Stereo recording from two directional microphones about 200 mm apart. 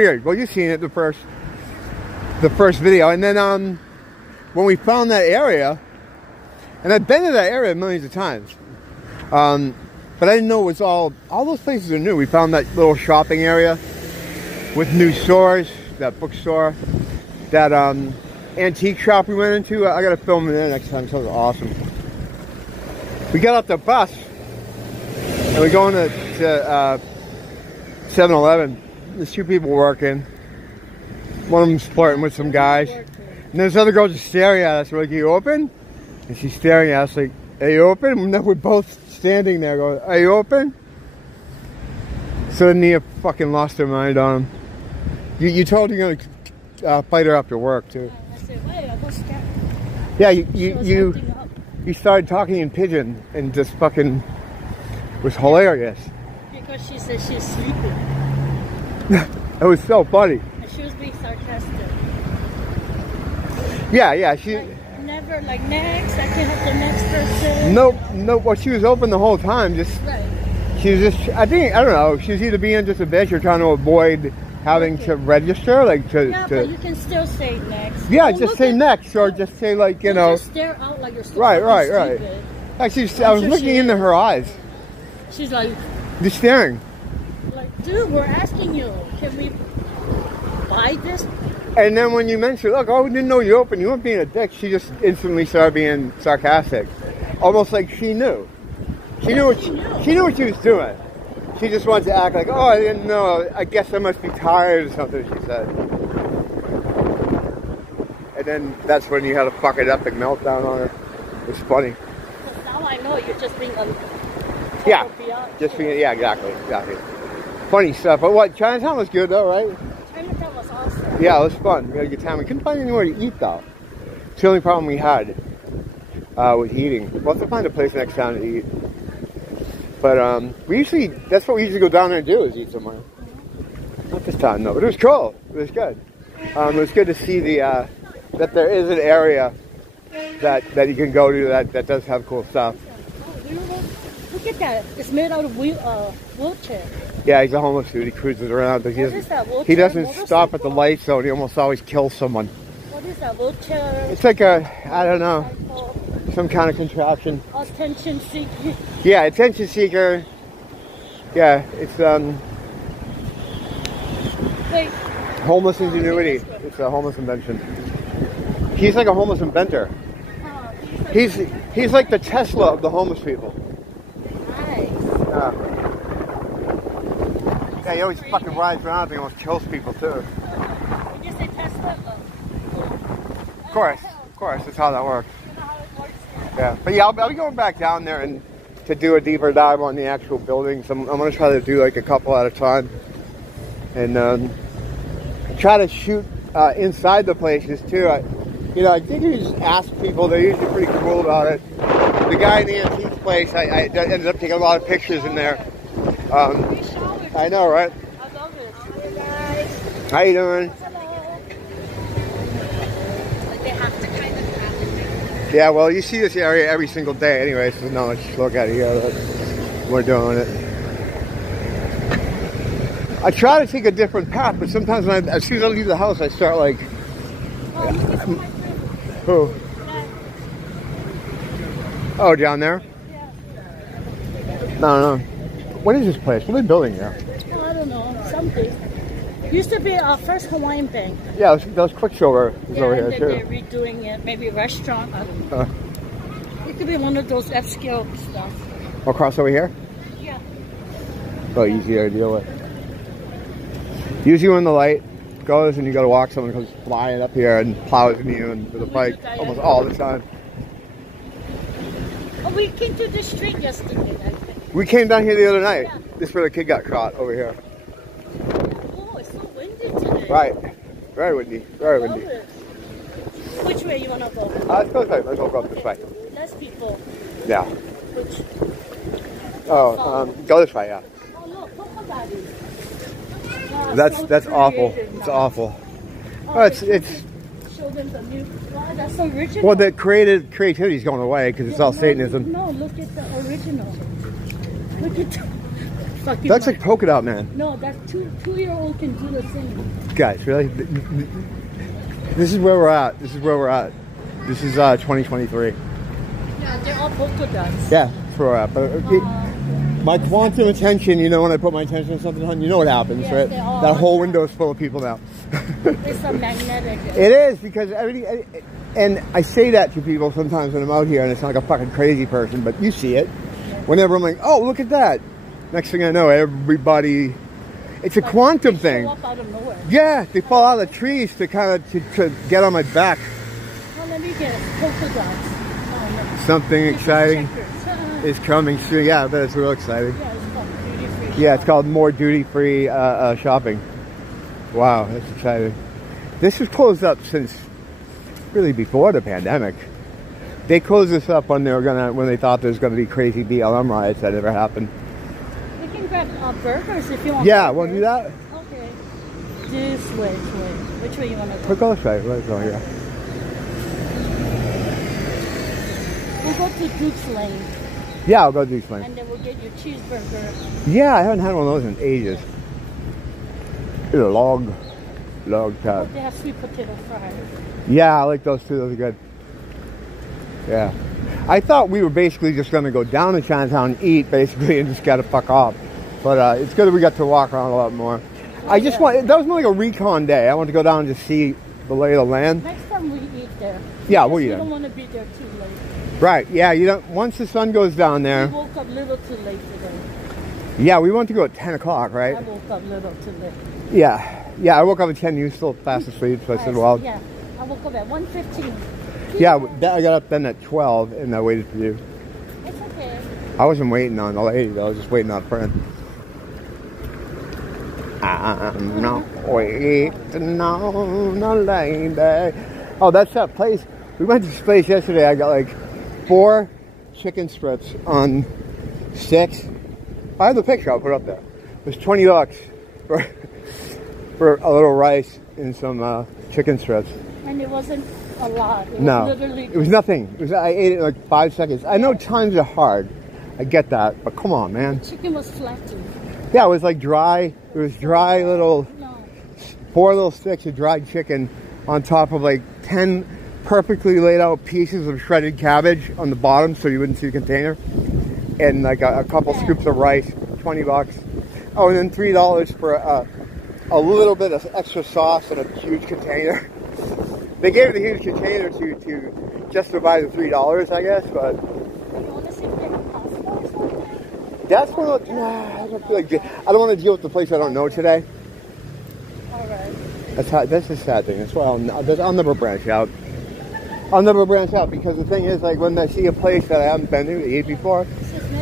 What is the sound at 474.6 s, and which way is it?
Speech, 15° right (ahead or behind).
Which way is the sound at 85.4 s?
60° left (ahead or behind).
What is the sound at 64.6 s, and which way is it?
Speech, 65° left (ahead or behind).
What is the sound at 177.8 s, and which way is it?
Speech, 15° right (ahead or behind).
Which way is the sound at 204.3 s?
5° left (ahead or behind).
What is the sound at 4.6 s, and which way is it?
Speech, 15° left (ahead or behind).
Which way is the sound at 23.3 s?
5° left (ahead or behind).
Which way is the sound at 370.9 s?
10° right (ahead or behind).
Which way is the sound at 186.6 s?
10° right (ahead or behind).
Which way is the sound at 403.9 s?
10° right (ahead or behind).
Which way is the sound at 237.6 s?
65° left (ahead or behind).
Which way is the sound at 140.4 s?
10° right (ahead or behind).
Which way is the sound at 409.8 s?
30° right (ahead or behind).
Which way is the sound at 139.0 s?
10° right (ahead or behind).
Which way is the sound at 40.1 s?
5° right (ahead or behind).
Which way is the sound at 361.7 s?
10° right (ahead or behind).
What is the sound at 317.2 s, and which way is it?
Speech, 15° right (ahead or behind).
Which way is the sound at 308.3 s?
5° right (ahead or behind).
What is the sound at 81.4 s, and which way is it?
Speech, 10° right (ahead or behind).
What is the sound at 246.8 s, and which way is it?
Speech, 65° left (ahead or behind).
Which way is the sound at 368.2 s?
10° right (ahead or behind).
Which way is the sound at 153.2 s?
60° right (ahead or behind).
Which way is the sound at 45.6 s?
25° left (ahead or behind).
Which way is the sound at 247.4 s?
45° left (ahead or behind).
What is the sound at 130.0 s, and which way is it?
Speech, 5° right (ahead or behind).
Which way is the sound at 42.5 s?
15° right (ahead or behind).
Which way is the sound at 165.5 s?
20° right (ahead or behind).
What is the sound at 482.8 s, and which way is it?
Speech, 5° right (ahead or behind).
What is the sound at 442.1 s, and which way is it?
Speech, 15° right (ahead or behind).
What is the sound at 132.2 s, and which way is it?
A man's voice, 20° right (ahead or behind).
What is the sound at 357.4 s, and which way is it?
Speech, 10° right (ahead or behind).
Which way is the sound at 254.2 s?
5° right (ahead or behind).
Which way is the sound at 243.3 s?
65° left (ahead or behind).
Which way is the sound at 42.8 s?
Centre (ahead or behind).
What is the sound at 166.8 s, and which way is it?
Speech, 10° left (ahead or behind).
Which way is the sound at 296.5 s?
15° right (ahead or behind).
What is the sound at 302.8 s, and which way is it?
Speech, centre (ahead or behind).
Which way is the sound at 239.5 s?
55° left (ahead or behind).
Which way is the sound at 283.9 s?
15° right (ahead or behind).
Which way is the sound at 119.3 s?
25° right (ahead or behind).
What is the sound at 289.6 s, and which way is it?
Speech, 10° right (ahead or behind).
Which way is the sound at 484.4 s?
25° right (ahead or behind).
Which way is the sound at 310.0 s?
40° right (ahead or behind).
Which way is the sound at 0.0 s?
10° right (ahead or behind).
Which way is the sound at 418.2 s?
10° right (ahead or behind).